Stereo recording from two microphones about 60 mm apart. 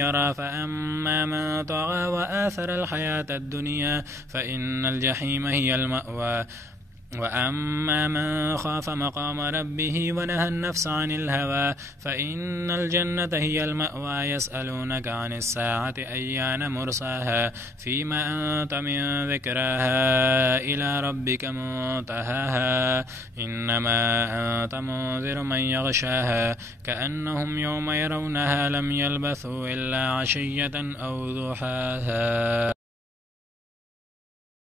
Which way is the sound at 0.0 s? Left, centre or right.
Right.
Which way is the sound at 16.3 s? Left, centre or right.
Right.